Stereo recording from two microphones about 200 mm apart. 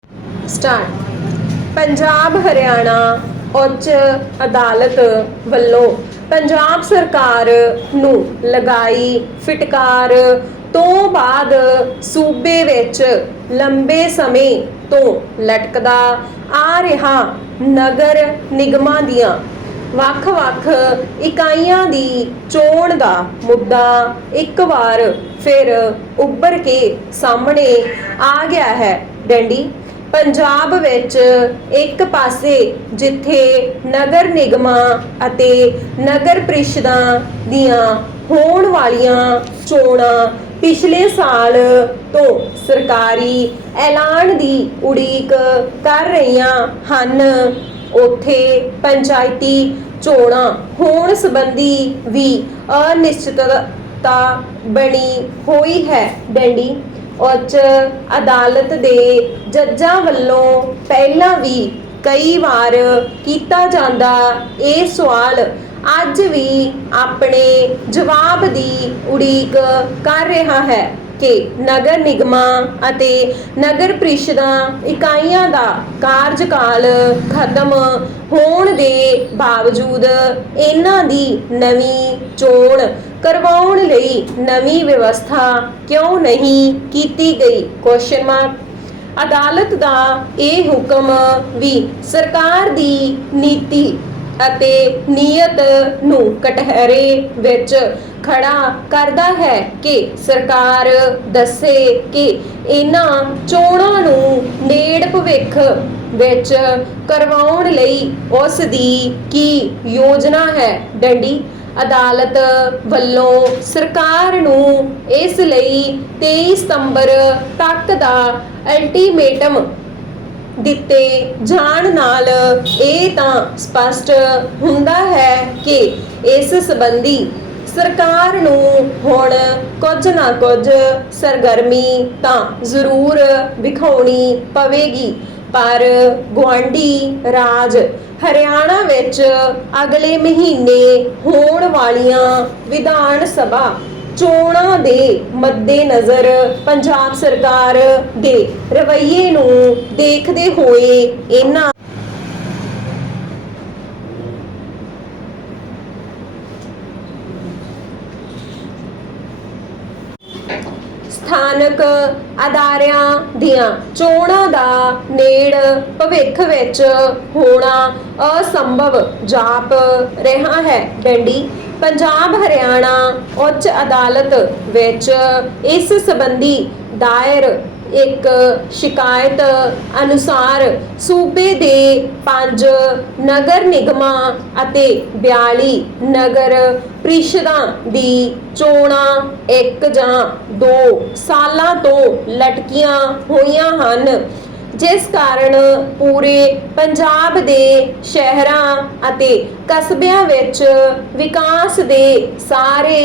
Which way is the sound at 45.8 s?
15° right (ahead or behind).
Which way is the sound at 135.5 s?
20° right (ahead or behind).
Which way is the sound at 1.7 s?
15° right (ahead or behind).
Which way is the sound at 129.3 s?
20° right (ahead or behind).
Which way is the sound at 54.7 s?
15° right (ahead or behind).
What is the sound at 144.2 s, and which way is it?
A woman's voice, 20° right (ahead or behind).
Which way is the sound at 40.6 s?
10° right (ahead or behind).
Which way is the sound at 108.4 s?
20° right (ahead or behind).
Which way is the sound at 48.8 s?
15° right (ahead or behind).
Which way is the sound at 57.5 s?
15° right (ahead or behind).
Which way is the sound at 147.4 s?
20° right (ahead or behind).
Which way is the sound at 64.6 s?
15° right (ahead or behind).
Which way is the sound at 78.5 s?
15° right (ahead or behind).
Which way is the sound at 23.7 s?
15° right (ahead or behind).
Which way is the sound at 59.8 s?
15° right (ahead or behind).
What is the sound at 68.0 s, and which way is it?
A woman's voice, 15° right (ahead or behind).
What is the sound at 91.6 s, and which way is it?
A woman's voice, 20° right (ahead or behind).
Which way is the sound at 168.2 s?
20° right (ahead or behind).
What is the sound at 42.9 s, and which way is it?
A woman's voice, 15° right (ahead or behind).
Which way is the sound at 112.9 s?
20° right (ahead or behind).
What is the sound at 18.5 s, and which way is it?
A woman's voice, 15° right (ahead or behind).